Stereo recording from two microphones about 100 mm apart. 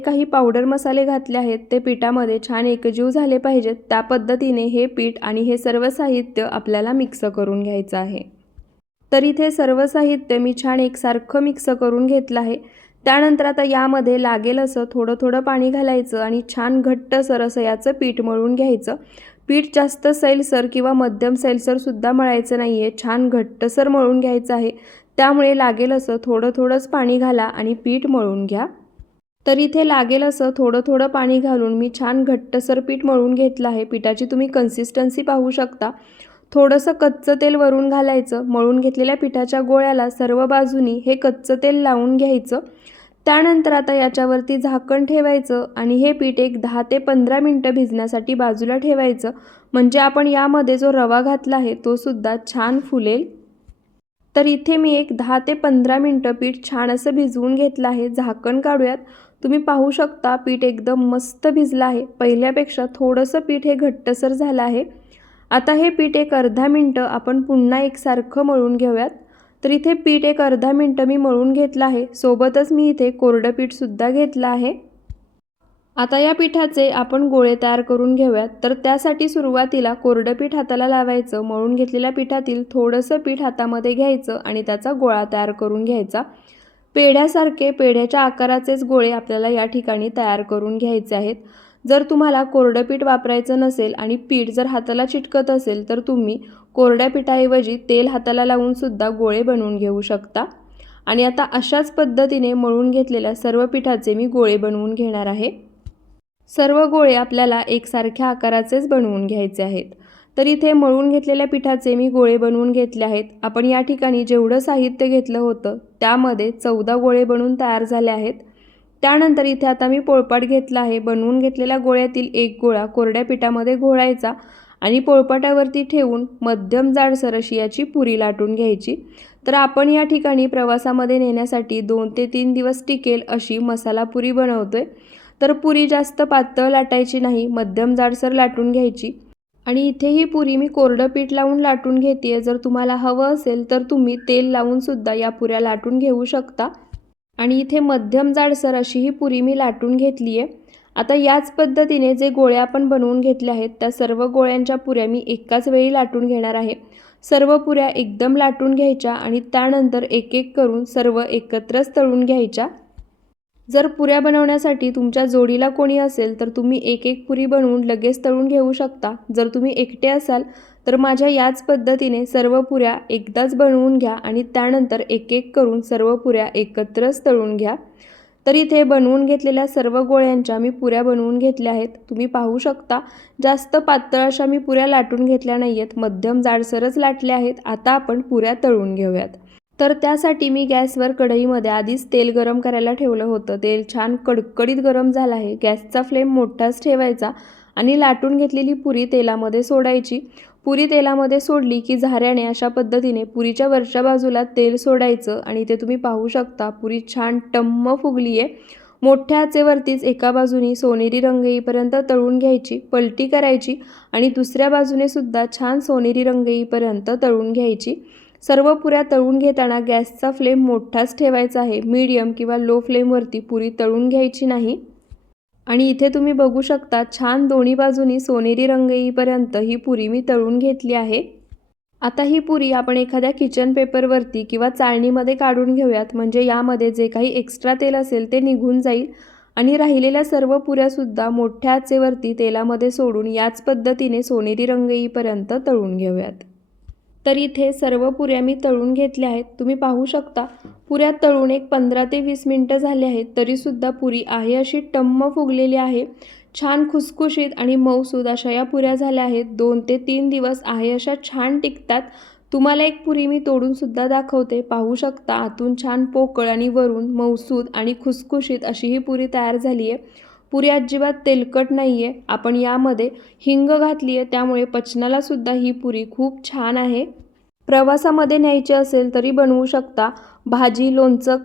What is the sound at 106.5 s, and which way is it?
A woman's voice, 35° left (ahead or behind).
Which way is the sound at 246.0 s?
45° left (ahead or behind).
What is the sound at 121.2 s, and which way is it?
A woman's voice, 25° left (ahead or behind).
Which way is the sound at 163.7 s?
40° left (ahead or behind).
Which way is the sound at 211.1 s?
35° left (ahead or behind).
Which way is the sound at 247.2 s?
55° left (ahead or behind).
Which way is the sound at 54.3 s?
35° left (ahead or behind).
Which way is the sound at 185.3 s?
45° left (ahead or behind).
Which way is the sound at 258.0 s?
50° left (ahead or behind).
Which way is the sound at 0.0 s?
35° left (ahead or behind).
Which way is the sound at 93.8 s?
35° left (ahead or behind).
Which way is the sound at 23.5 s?
30° left (ahead or behind).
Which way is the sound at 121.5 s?
35° left (ahead or behind).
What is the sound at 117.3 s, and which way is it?
A woman's voice, 25° left (ahead or behind).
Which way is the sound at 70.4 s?
30° left (ahead or behind).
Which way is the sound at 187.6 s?
40° left (ahead or behind).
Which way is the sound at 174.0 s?
40° left (ahead or behind).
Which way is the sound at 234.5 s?
40° left (ahead or behind).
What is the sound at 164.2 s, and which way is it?
A woman's voice, 40° left (ahead or behind).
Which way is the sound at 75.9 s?
40° left (ahead or behind).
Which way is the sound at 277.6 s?
40° left (ahead or behind).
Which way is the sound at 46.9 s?
30° left (ahead or behind).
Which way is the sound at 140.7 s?
35° left (ahead or behind).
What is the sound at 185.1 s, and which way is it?
Speech, 30° left (ahead or behind).